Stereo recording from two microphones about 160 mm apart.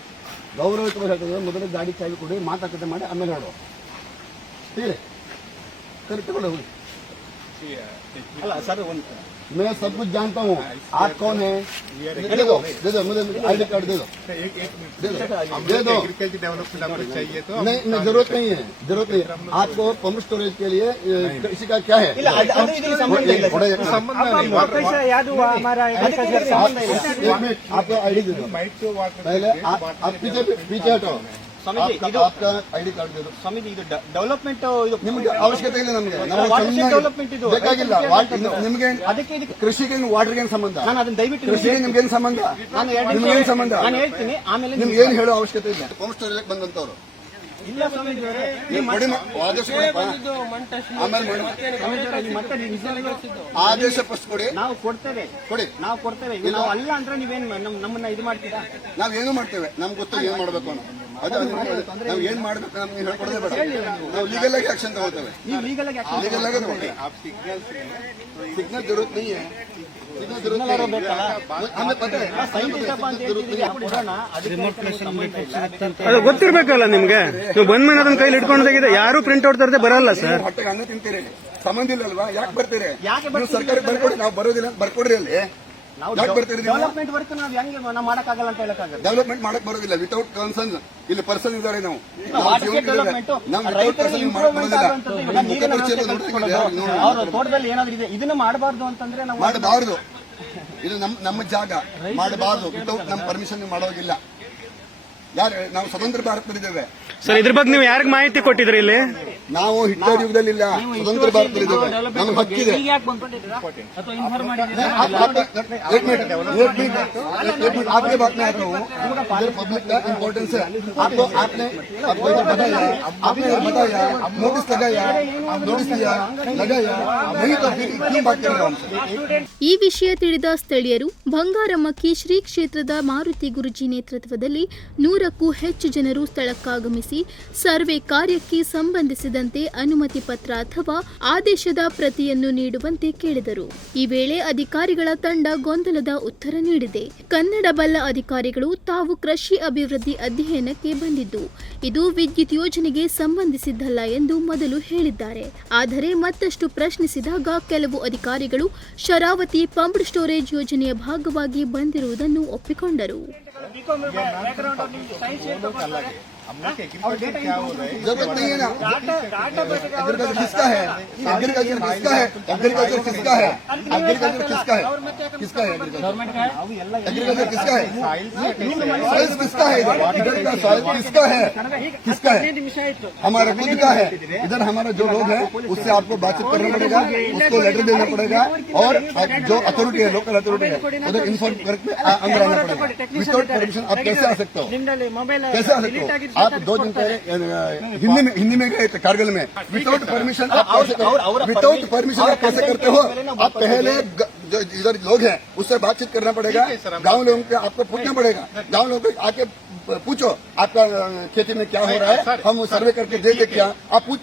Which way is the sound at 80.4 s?
10° left (ahead or behind).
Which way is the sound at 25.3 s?
15° left (ahead or behind).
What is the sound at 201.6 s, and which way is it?
A man's voice, 15° left (ahead or behind).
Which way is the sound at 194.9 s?
75° right (ahead or behind).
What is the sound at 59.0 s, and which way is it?
Speech, 10° left (ahead or behind).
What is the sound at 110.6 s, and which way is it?
Speech, centre (ahead or behind).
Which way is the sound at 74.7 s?
90° right.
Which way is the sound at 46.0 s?
5° left (ahead or behind).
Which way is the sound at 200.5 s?
10° right (ahead or behind).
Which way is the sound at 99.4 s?
Centre (ahead or behind).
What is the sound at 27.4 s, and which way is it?
Speech, 10° left (ahead or behind).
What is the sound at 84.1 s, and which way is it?
Speech, 10° left (ahead or behind).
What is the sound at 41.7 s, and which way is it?
Speech, 10° left (ahead or behind).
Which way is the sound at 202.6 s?
10° left (ahead or behind).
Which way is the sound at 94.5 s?
Centre (ahead or behind).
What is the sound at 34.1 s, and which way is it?
A man's voice, 5° right (ahead or behind).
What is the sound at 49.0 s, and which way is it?
Speech, centre (ahead or behind).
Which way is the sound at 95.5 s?
5° right (ahead or behind).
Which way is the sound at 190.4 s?
10° right (ahead or behind).